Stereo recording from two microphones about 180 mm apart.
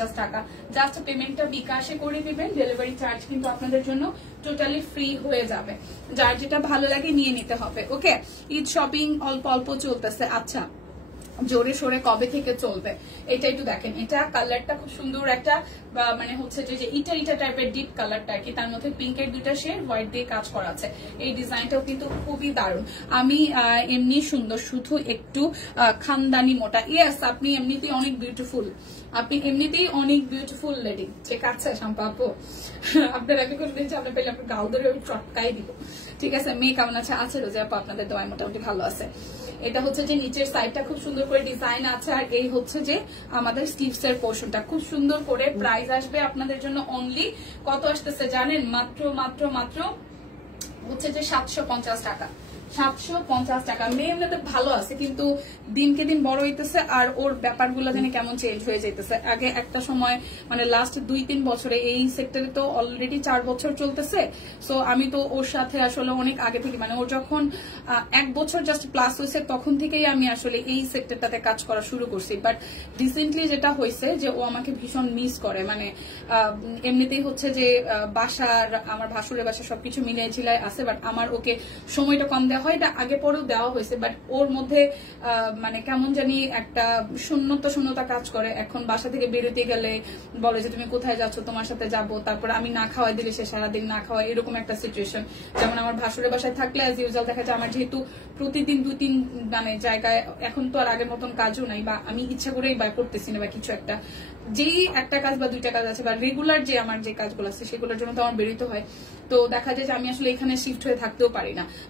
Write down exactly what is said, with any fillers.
টাকা। জাস্ট পেমেন্টটা বিকাশে করে দিবেন, ডেলিভারি চার্জ কিন্তু আপনাদের জন্য টোটালি ফ্রি হয়ে যাবে। যার যেটা ভালো লাগে নিয়ে নিতে হবে। ওকে, ঈদ শপিং অল্প অল্প চলতেছে। আচ্ছা, জোরে সোরে কবে থেকে চলবে এটা একটু দেখেন। এটা কালারটা খুব সুন্দর একটা মানে হচ্ছে যে ইটা ইটা টাইপের ডিপ কালারটা আর কি, তার মধ্যে পিঙ্কের দুটা শেড হোয়াইট দিয়ে কাজ করা আছে। এই ডিজাইনটাও কিন্তু খুবই দারুণ। আমি এমনি সুন্দর, শুধু একটু খানদানি মোটা। ইয়েস, আপনি এমনিতেই অনেক বিউটিফুল, আপনি এমনিতেই অনেক বিউটিফুল লেডি। ঠিক আছে শাম্পা আপু, আপনার আমি কোনো দিন আপনার পেলে আপনার গাল ধরে চটকাই দিব। ঠিক আছে, মেয়ে কেমন আছে? আছে রোজা আপু, আপনাদের দোয়ায় মোটামুটি ভালো আছে। এটা হচ্ছে যে নিচের সাইডটা খুব সুন্দর করে ডিজাইন আছে, আর এই হচ্ছে যে আমাদের স্লিভস এর পোর্শনটা খুব সুন্দর করে। প্রাইস আসবে আপনাদের জন্য অনলি কত আসতেছে জানেন? মাত্র মাত্র মাত্র হচ্ছে যে সাতশো পঞ্চাশ টাকা। সাতশো পঞ্চাশ টাকা। মেয়ে এমনিতে ভালো আছে, কিন্তু দিনকে দিন বড় হইতেছে আর ওর ব্যাপারগুলো যেন কেমন চেঞ্জ হয়ে যেতেছে। আগে একটা সময় মানে লাস্ট দুই তিন বছরে এই সেক্টরে তো অলরেডি চার বছর চলতেছে। সো আমি তো ওর সাথে আসলে অনেক আগে থেকে মানে ওর যখন এক বছর জাস্ট প্লাস হয়েছে তখন থেকেই আমি আসলে এই সেক্টরটাতে কাজ করা শুরু করছি। বাট রিসেন্টলি যেটা হয়েছে যে ও আমাকে ভীষণ মিস করে, মানে এমনিতেই হচ্ছে যে বাসার আমার ভাসুরের বাসা সবকিছু মিলিয়ে ঝিলায় আছে, বাট আমার ওকে সময়টা কম দেওয়া হয়। এটা আগে পরেও দেওয়া হয়েছে, বাট ওর মধ্যে মানে কেমন জানি একটা শূন্যতা শূন্যতা কাজ করে। এখন বাসা থেকে বেরোতে গেলে বলে যে তুমি কোথায় যাচ্ছ, তোমার সাথে যাবো, তারপর আমি না খাওয়াই দিলে সে সারাদিন না খাওয়াই, এরকম একটা সিচুয়েশন। যেমন আমার ভাসুরের বাসায় থাকলে অ্যাজ ইউজুয়াল দেখা যায় আমার যেহেতু প্রতিদিন দুই তিন মানে জায়গায়, এখন তো আর আগের মতন কাজও নাই, বা আমি ইচ্ছা করেই বা করতেছি না বা কিছু একটা, যেই একটা কাজ বা দুইটা কাজ আছে বা রেগুলার যে আমার যে কাজগুলো আছে সেগুলোর জন্য তো আমার বেরোতে হয়। তো দেখা যায় যে আমি আসলে এখানে শিফট হয়ে থাকতেও পারি না।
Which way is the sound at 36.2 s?
20° left (ahead or behind).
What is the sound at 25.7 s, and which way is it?
A woman's voice, 20° left (ahead or behind).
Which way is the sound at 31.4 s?
15° left (ahead or behind).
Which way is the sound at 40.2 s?
15° left (ahead or behind).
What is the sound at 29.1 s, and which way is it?
A woman's voice, 20° left (ahead or behind).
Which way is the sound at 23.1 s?
20° left (ahead or behind).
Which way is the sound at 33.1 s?
20° left (ahead or behind).